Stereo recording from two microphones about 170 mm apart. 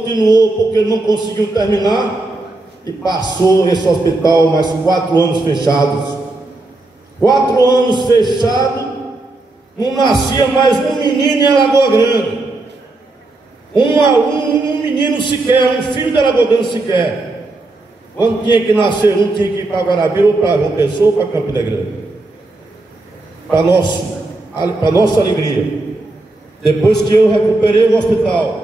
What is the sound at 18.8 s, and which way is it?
A man's voice, 25° left (ahead or behind).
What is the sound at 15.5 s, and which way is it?
A man's voice, 25° left (ahead or behind).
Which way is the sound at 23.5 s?
25° left (ahead or behind).